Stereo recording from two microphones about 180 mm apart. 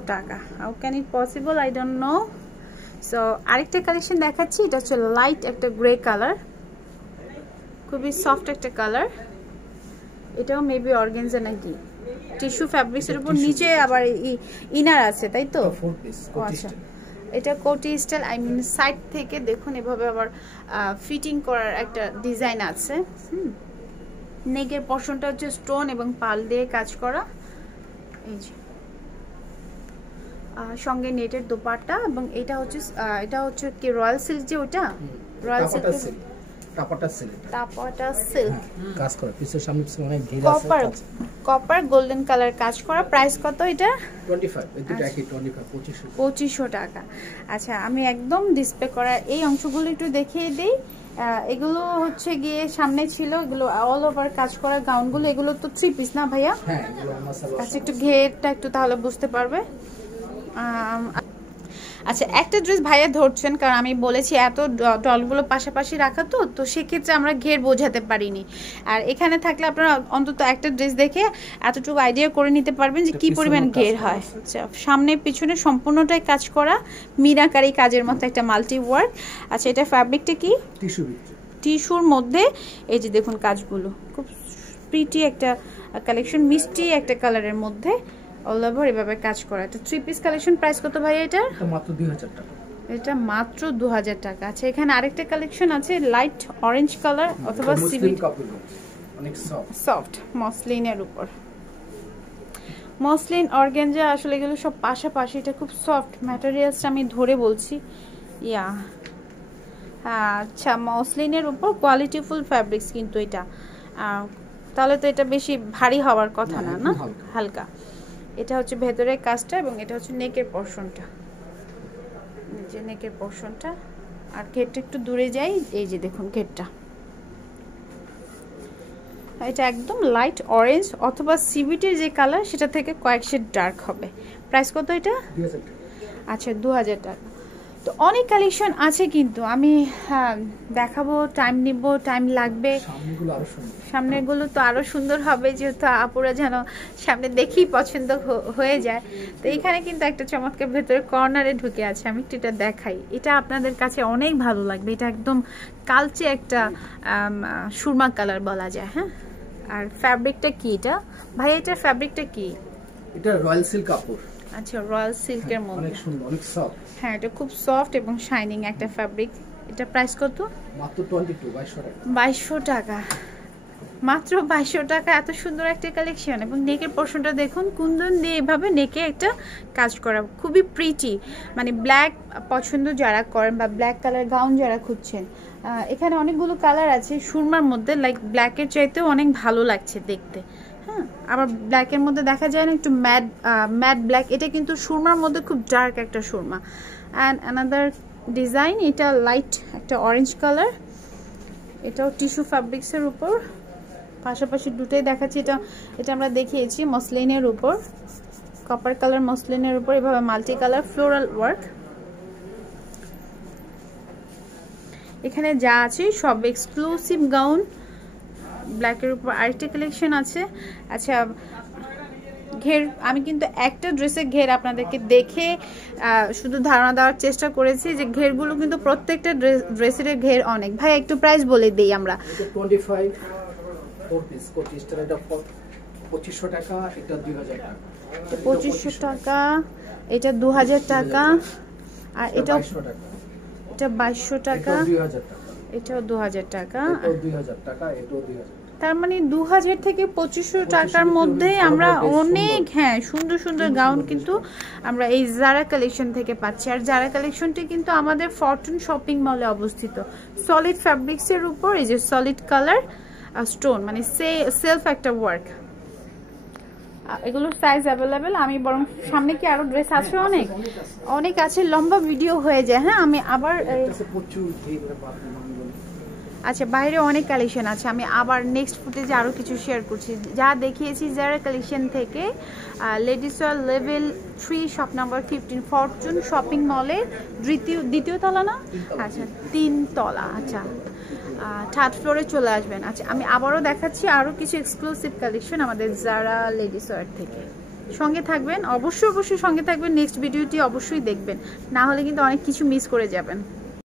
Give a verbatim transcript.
টাকা। How can it possible, I don't know. So আরেকটা collection দেখাচ্ছি, এটা হচ্ছে লাইট একটা গ্রে কালার, খুবই সফট একটা কালার। এটাও মেবি অর্গানজা নাকি টিস্যু ফ্যাব্রিক্সের উপর, নিচে আবার ইনার আছে, তাই তো? আচ্ছা, এটা কোটি স্টাইল, আই মিন সাইড থেকে দেখুন এভাবে আবার ফিটিং করার একটা ডিজাইন আছে। হুম, নেকের পোরশনটা হচ্ছে স্টোন এবং পাল দিয়ে কাজ করা, এই যে সঙ্গে নেটের দোপাট্টা। এবং এটা হচ্ছে এটা হচ্ছে কি রয়্যাল সিল্ক, যে ওটা রয়্যাল সিল্ক, টাপাটা সিল্ক, টাপাটা সিল্ক কাজ করা, পিছের সামনে পিছনে অনেক ঘের আছে, কপার কপার গোল্ডেন কালার কাজ করা। প্রাইস কত এটা? পঁচিশ, এটা কি পঁচিশশো পঁচিশশো টাকা। আচ্ছা, আমি একদম ডিসপ্লে করা এই অংশগুলো একটু দেখিয়ে দিই। এগুলো হচ্ছে গিয়ে সামনে ছিল, এগুলো অল ওভার কাজ করা গাউনগুলো। এগুলো তো থ্রি পিস না ভাইয়া? হ্যাঁ, এগুলো মাশাআল্লাহ। আচ্ছা, একটু ঘেরটা একটু তাহলে বুঝতে পারবে। আচ্ছা, একটা ড্রেস ভাইয়া ধরছেন কারণ আমি বলেছি এত ডলগুলো পাশাপাশি রাখা তো তো সেক্ষেত্রে আমরা ঘের বোঝাতে পারিনি। আর এখানে থাকলে আপনারা অন্তত একটা ড্রেস দেখে এতটুকু আইডিয়া করে নিতে পারবেন যে কি পরিমাণ ঘের হয়। আচ্ছা, সামনে পিছনে সম্পূর্ণটাই কাজ করা মিনাকারি কাজের মতো একটা মাল্টি ওয়ার্ক। আচ্ছা, এটা ফ্যাব্রিকটা কি? টিস্যু, টিস্যুর মধ্যে এই যে দেখুন কাজগুলো, খুব প্রিটি একটা কালেকশন, মিষ্টি একটা কালারের মধ্যে অল ওভার এভাবে কাজ করা। এটা থ্রি পিস কালেকশন। প্রাইস কত ভাইয়া এটা? মাত্র দুই হাজার টাকা। এটা মাত্র দুই হাজার টাকা। আচ্ছা, এখানে আরেকটা কালেকশন আছে লাইট অরেঞ্জ কালার অথবা সিভিট, অনেক সফট সফট মসলিনের উপর, মসলিন অর্গানজা। আসলে এগুলো সব পাশাপাশি, এটা খুব সফট ম্যাটেরিয়ালসটা আমি ধরে বলছি। ইয়া আচ্ছা, মসলিনের উপর কোয়ালিটিফুল ফ্যাব্রিক্স কিন্তু এটা, তাহলে তো এটা বেশি ভারী হওয়ার কথা না, না হালকা। এটা হচ্ছে ভেতরের কাজটা এবং এটা হচ্ছে নেকের পোরশনটা, যে নেকের পোরশনটা। আর ঘেরটা একটু দূরে যাই, এই যে দেখুন ঘেরটা, এটা একদম লাইট অরেঞ্জ অথবা সিভিটের যে কালার সেটা থেকে কয়েক শেড ডার্ক হবে। প্রাইস কত এটা? আচ্ছা, দু হাজার টাকা। তো অনেক কালেকশন আছে কিন্তু আমি হ্যাঁ দেখাবো, টাইম নিব, টাইম লাগবে। সামনেগুলো তো আরো সুন্দর হবে যেহেতু আপুরা যেন সামনে দেখি পছন্দ হয়ে যায়। তো এখানে কিন্তু একটা চমৎকার ভেতরে কর্নারে ঢুকে আছে, আমি একটু এটা দেখাই। এটা আপনাদের কাছে অনেক ভালো লাগবে। এটা একদম কালচে একটা সুরমা কালার বলা যায়। হ্যাঁ, আর ফ্যাব্রিকটা কি এটা ভাই? এটার ফ্যাব্রিকটা কি? এটা রয়্যাল সিল্ক কাপড়। আচ্ছা, রয়্যাল সিল্কের মধ্যে অনেক সুন্দর, অনেক সফট। হ্যাঁ, এটা খুব সফট এবং শাইনিং একটা ফ্যাব্রিক। এটা প্রাইস কত? মাত্র বাইশশো টাকা। বাইশশো টাকা, মাত্র বাইশশো টাকা। এত সুন্দর একটা কালেকশন এবং নেকের পোর্শনটা দেখুন, কুন্দন দিয়ে এভাবে নেকে একটা কাজ করা, খুবই প্রিটি। মানে ব্ল্যাক পছন্দ যারা করেন বা ব্ল্যাক কালার গাউন যারা খুঁজছেন, এখানে অনেকগুলো কালার আছে সুরমার মধ্যে, লাইক ব্ল্যাকের চাইতেও অনেক ভালো লাগছে দেখতে। হ্যাঁ, আবার ব্ল্যাকের মধ্যে দেখা যায় না একটু ম্যাট ম্যাট ব্ল্যাক, এটা কিন্তু সুরমার মধ্যে খুব ডার্ক একটা সুরমা। অ্যান্ড অ্যানাদার ডিজাইন, এটা লাইট একটা অরেঞ্জ কালার, এটাও টিস্যু ফ্যাব্রিক্সের উপর। পাশাপাশি দুটোই দেখাচ্ছি। এটা এটা আমরা দেখিয়েছি মসলিনের উপর, কপার কালার মসলিনের উপর এভাবে মাল্টি কালার ফ্লোরাল ওয়ার্ক। এখানে যা আছে সব এক্সক্লুসিভ গাউন। ব্ল্যাকের উপর আরেকটা কালেকশন আছে। আচ্ছা, ঘের আমি কিন্তু একটা ড্রেসের ঘের আপনাদেরকে দেখে শুধু ধারণা দেওয়ার চেষ্টা করেছি যে ঘেরগুলো কিন্তু প্রত্যেকটা ড্রেসের ঘের অনেক। ভাই একটু প্রাইস বলে দিই আমরা। পঁচিশশো টাকা, এটা দুই হাজার টাকা। পঁচিশশো টাকা, এটা দু হাজার টাকা। আর এটা এটা বাইশশো টাকা, এটাও দু হাজার টাকা। তার মানে দু হাজার থেকে পঁচিশশো টাকার মধ্যে আমরা অনেক হ্যাঁ সুন্দর সুন্দর গাউন কিন্তু আমরা এই জারা কালেকশন থেকে পাচ্ছি। আর জারা কালেকশনটি কিন্তু আমাদের ফরচুন শপিং মলে অবস্থিত। সলিড ফ্যাব্রিক্সের উপর এই যে সলিড কালার স্টোন, মানে সেলফ একটা ওয়ার্ক। এগুলো সাইজ অ্যাভেলেবেল। আমি বরং সামনে কি আরো ড্রেস আছে? অনেক অনেক আছে, লম্বা ভিডিও হয়ে যায়। হ্যাঁ, আমি আবার আচ্ছা বাইরে অনেক কালেকশন আছে, আমি আবার নেক্সট ফুটেজে আরও কিছু শেয়ার করছি। যা দেখিয়েছি যারা কালেকশন থেকে ladies wire level three shop number fifteen Fortune shopping মলে, দ্বিতীয় দ্বিতীয় তলা না, আচ্ছা তিন তলা, আচ্ছা থার্ড ফ্লোরে চলে আসবেন। আচ্ছা, আমি আবারও দেখাচ্ছি আরও কিছু এক্সক্লুসিভ কালেকশন আমাদের যারা লেডিস ওয়্যার থেকে। সঙ্গে থাকবেন, অবশ্যই অবশ্যই সঙ্গে থাকবেন, নেক্সট ভিডিওটি অবশ্যই দেখবেন, না হলে কিন্তু অনেক কিছু মিস করে যাবেন।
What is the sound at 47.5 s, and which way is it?
A woman's voice, 15° left (ahead or behind).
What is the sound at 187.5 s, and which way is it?
A woman's voice, centre (ahead or behind).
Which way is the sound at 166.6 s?
20° left (ahead or behind).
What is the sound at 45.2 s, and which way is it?
Speech, 70° right (ahead or behind).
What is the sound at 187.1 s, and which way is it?
A woman's voice, 10° right (ahead or behind).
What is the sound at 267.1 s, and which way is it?
A woman's voice, 5° left (ahead or behind).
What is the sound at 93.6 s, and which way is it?
A woman's voice, centre (ahead or behind).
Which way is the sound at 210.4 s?
15° right (ahead or behind).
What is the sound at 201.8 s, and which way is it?
A woman's voice, 20° right (ahead or behind).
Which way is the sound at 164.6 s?
Centre (ahead or behind).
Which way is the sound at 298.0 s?
Centre (ahead or behind).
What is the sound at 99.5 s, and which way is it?
A woman's voice, 5° left (ahead or behind).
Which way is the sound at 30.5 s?
10° left (ahead or behind).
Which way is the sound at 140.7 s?
10° left (ahead or behind).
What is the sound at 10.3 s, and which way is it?
A woman's voice, 20° left (ahead or behind).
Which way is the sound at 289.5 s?
5° left (ahead or behind).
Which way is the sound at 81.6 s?
5° left (ahead or behind).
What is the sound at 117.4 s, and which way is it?
Speech, centre (ahead or behind).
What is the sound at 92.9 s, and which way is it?
A woman's voice, centre (ahead or behind).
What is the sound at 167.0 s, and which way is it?
A woman's voice, centre (ahead or behind).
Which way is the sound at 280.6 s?
5° left (ahead or behind).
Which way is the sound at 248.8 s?
10° right (ahead or behind).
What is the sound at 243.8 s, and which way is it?
A woman's voice, 10° right (ahead or behind).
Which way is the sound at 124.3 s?
Centre (ahead or behind).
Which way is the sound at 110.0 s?
5° left (ahead or behind).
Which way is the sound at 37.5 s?
10° left (ahead or behind).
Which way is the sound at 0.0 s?
15° left (ahead or behind).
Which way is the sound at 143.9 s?
10° left (ahead or behind).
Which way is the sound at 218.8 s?
Centre (ahead or behind).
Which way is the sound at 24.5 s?
5° left (ahead or behind).